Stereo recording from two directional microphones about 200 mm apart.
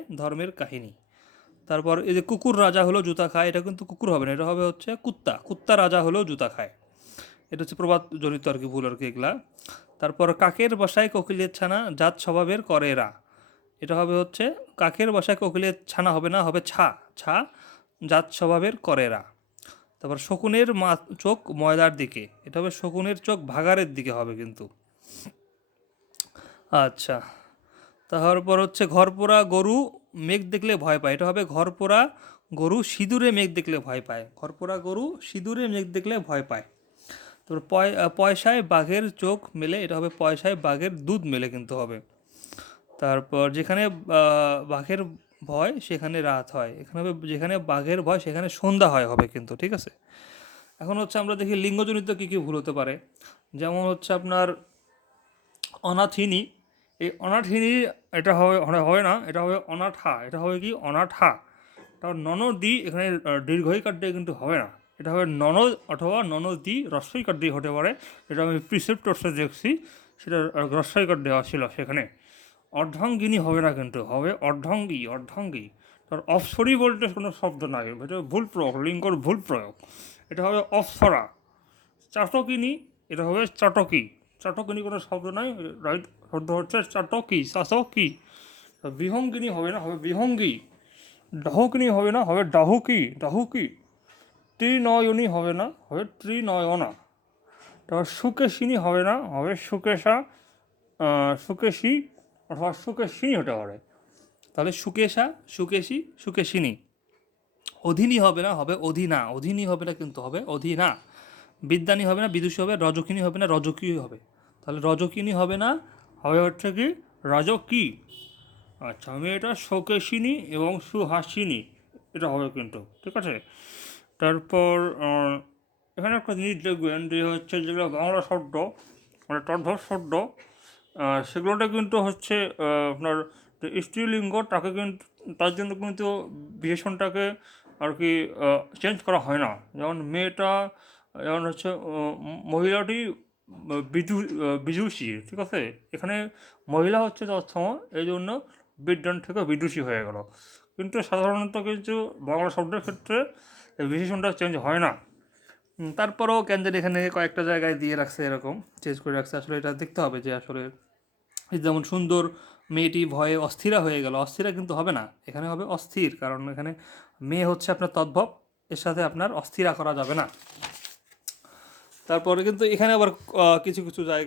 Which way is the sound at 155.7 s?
5° right (ahead or behind).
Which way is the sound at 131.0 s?
Centre (ahead or behind).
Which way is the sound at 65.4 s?
40° left (ahead or behind).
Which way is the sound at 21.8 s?
35° left (ahead or behind).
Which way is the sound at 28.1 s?
40° left (ahead or behind).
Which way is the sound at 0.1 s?
40° left (ahead or behind).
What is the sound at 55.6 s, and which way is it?
Speech, 25° left (ahead or behind).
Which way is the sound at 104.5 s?
35° left (ahead or behind).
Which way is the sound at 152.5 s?
Centre (ahead or behind).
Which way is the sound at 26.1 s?
40° left (ahead or behind).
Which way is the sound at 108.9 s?
40° left (ahead or behind).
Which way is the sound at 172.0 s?
20° left (ahead or behind).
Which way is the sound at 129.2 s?
Centre (ahead or behind).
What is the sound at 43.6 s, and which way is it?
Speech, 40° left (ahead or behind).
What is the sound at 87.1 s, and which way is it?
Speech, 30° left (ahead or behind).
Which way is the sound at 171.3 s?
15° left (ahead or behind).